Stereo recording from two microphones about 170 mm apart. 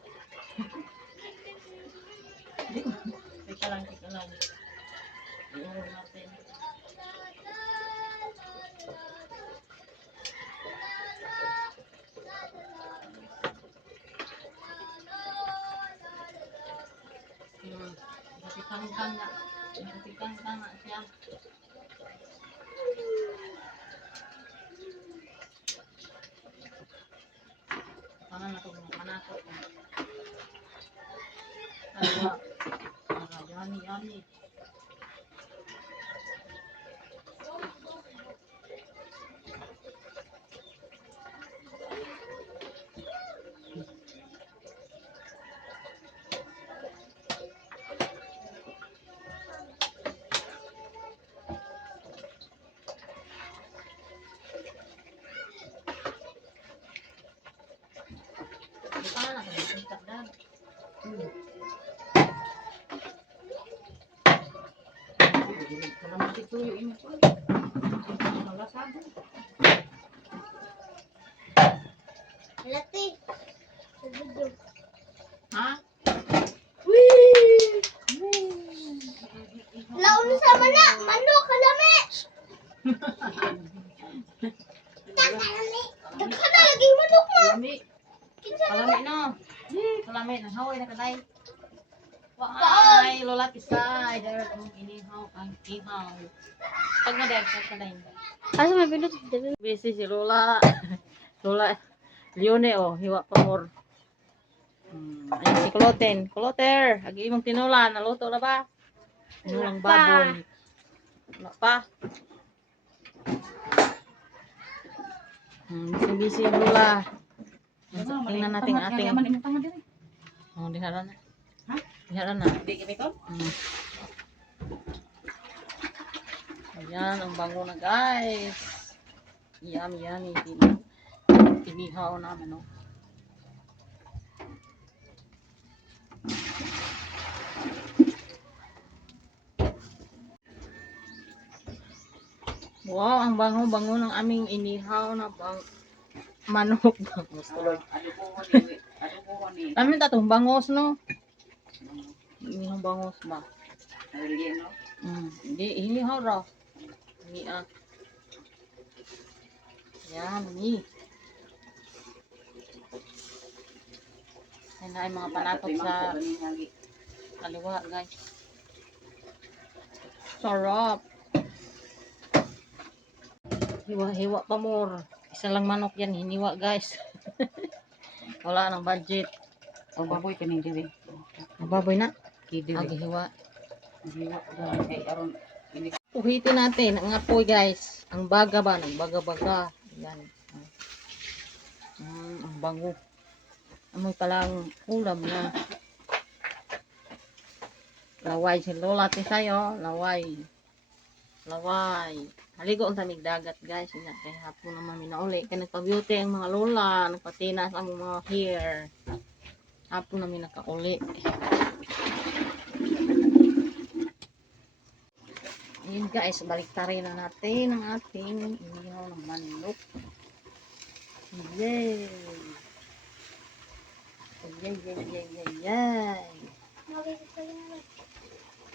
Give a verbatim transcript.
Teka lang, teka lang. Iulog natin. Hmm. Nakikang-kang na. Nakikang-kang na siya. Sana na itong manako. Ano? Ah, yummy, yummy. Paano na kung itak na? Hmm. Kalau masih tuyo ini pun malah sabun. Lati. Sabun. Hah? Wih. Laun sama nak manok kalami. Tak kalami. Dekat lagi manok mo. Kalami. Kalami no. Kalami na haway na kadai. Why, lola pisay, dahil kung inihaw ang ihaw. Pag na-dahil ka na yun. Asa may pinot? Busy si Lola. Lola, Leone o, hiwa pa more. Hmm, ayun si Cloten. Cloter, agi imong tinula, naluto na ba? Tinulang baboy. Wala pa. Hmm, busy-busy yung Lola. Tingnan natin ating. Oh, diharan na. Ha? Diharan na. Di ito? Hmm. Ayan, ang bango na guys. Yummy, yummy. Tinihaw namin, no? Wow, ang bango-bango ng aming inihaw na bang manok. Bangos tuloy. Kami tatong bangos, no? Inihaw bangos ba? Hmm, hindi, inihaw raw. Ini ah. Yan, ini. Yan na yung mga panatok sa kaliwa, guys. Sarap. Hiwa-hiwa pa more. Isa lang manok yan, hiniwa, guys. Wala nang budget. O baboy ka nang diwi. Baboy na? Agi-hiwa. Hiwa. Uhitin natin ang apoy, guys. Ang baga ba? Ang baga-baga. Yan. Mm, ang bango. Amoy palang ulam na. Laway si Lola tayo. Laway. Laway. Haligo ang tanig dagat, guys. Yan. Kaya hapon naman minauli. Kaya nagpa-beauty ang mga Lola. Nagpatinas ang mga hair. Hapon namin nakauli. Ayan guys, baliktarin na natin ang ating inihaw ng manok. Yay! Yay, yay, yay, yay, yay!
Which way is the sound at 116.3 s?
15° left (ahead or behind).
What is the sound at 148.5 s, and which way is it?
A man's voice, 15° left (ahead or behind).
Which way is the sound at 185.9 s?
20° left (ahead or behind).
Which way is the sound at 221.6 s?
10° left (ahead or behind).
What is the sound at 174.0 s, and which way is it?
Speech, 15° left (ahead or behind).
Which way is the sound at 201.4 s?
5° left (ahead or behind).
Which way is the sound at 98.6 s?
5° left (ahead or behind).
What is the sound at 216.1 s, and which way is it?
Speech, 15° left (ahead or behind).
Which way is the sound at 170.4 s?
5° left (ahead or behind).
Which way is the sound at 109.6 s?
15° left (ahead or behind).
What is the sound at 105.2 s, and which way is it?
Speech, 15° left (ahead or behind).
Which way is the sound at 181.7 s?
15° left (ahead or behind).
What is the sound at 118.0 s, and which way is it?
Speech, 15° left (ahead or behind).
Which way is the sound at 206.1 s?
10° left (ahead or behind).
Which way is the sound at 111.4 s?
10° left (ahead or behind).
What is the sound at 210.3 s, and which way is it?
Speech, 30° left (ahead or behind).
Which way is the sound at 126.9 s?
Centre (ahead or behind).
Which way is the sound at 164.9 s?
5° left (ahead or behind).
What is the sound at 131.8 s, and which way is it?
Speech, 5° left (ahead or behind).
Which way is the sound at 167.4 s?
5° left (ahead or behind).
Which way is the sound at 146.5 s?
15° left (ahead or behind).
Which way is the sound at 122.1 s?
Centre (ahead or behind).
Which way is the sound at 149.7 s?
Centre (ahead or behind).